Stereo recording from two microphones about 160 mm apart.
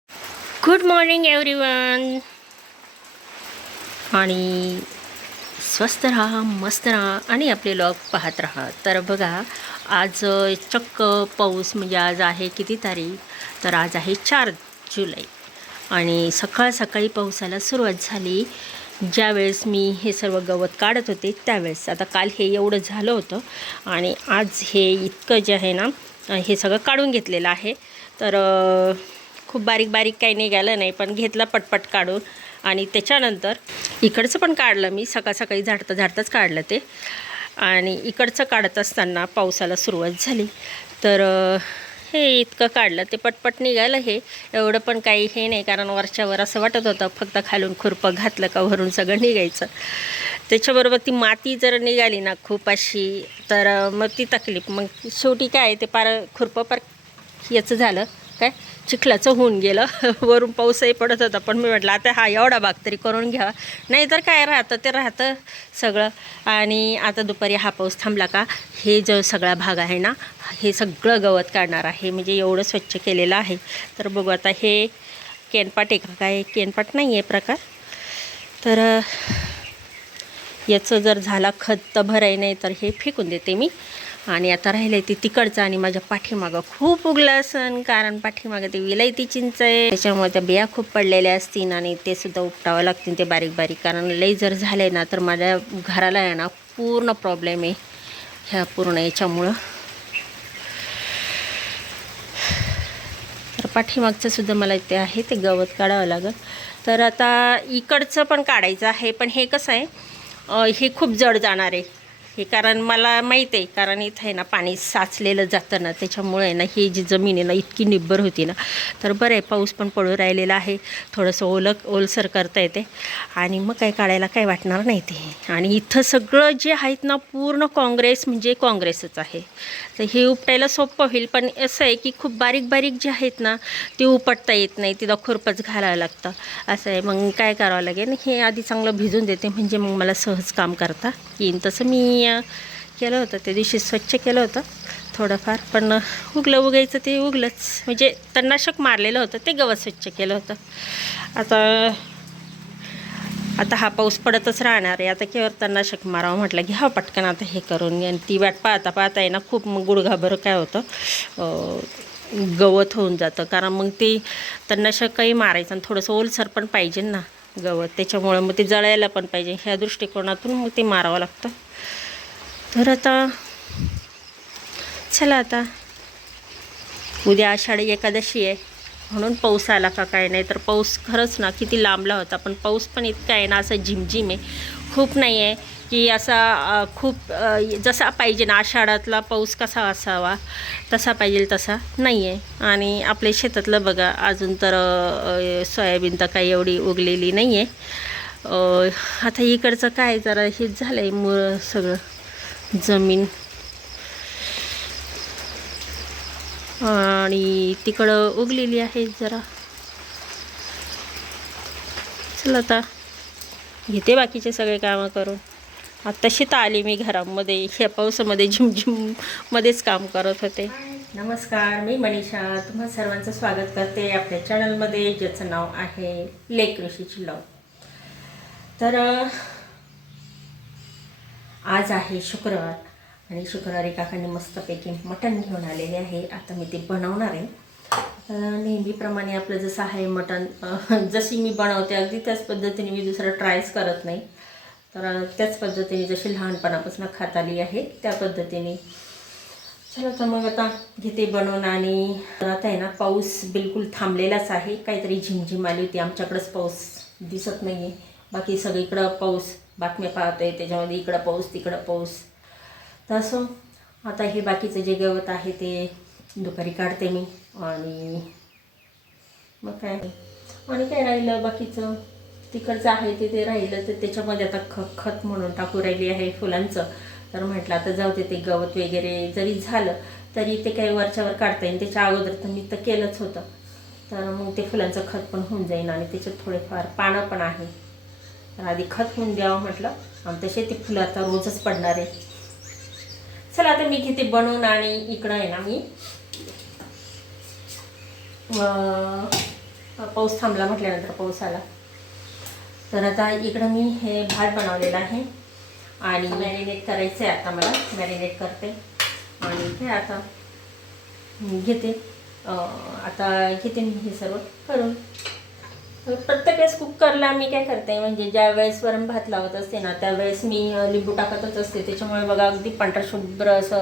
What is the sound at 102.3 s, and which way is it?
Sniff, 10° left (ahead or behind).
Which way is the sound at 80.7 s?
15° left (ahead or behind).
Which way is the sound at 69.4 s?
10° left (ahead or behind).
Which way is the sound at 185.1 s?
5° left (ahead or behind).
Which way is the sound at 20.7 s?
5° left (ahead or behind).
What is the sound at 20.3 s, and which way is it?
Speech, 10° right (ahead or behind).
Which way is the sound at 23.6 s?
5° left (ahead or behind).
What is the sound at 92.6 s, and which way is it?
Speech, 15° left (ahead or behind).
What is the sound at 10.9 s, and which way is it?
Speech, 25° right (ahead or behind).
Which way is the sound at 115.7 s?
10° left (ahead or behind).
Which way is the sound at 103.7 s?
Centre (ahead or behind).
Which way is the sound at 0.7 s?
Centre (ahead or behind).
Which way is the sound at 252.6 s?
10° left (ahead or behind).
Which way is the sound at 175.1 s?
5° left (ahead or behind).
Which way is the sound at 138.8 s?
25° left (ahead or behind).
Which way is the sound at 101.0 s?
5° left (ahead or behind).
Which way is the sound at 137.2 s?
10° left (ahead or behind).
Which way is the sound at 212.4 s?
10° left (ahead or behind).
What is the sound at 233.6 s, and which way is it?
Speech, 10° left (ahead or behind).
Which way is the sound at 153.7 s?
10° left (ahead or behind).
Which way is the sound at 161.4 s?
15° right (ahead or behind).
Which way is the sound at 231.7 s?
15° left (ahead or behind).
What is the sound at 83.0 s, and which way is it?
A woman's voice, 5° left (ahead or behind).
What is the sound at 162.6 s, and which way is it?
A woman's voice, 10° left (ahead or behind).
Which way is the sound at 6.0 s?
5° right (ahead or behind).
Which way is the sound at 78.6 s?
10° left (ahead or behind).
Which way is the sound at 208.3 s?
5° left (ahead or behind).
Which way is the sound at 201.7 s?
Centre (ahead or behind).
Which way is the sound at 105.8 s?
25° left (ahead or behind).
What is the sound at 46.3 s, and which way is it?
Speech, 5° left (ahead or behind).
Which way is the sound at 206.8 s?
10° left (ahead or behind).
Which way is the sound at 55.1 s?
25° left (ahead or behind).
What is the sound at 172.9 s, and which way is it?
A woman's voice, 5° left (ahead or behind).